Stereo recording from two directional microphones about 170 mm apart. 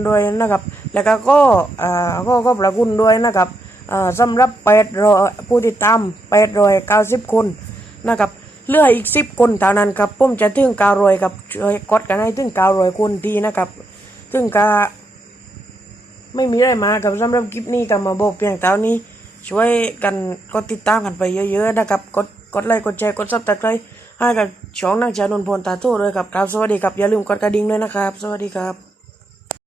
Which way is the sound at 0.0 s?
15° left (ahead or behind).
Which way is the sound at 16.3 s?
25° left (ahead or behind).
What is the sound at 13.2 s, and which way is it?
A woman's voice, 10° left (ahead or behind).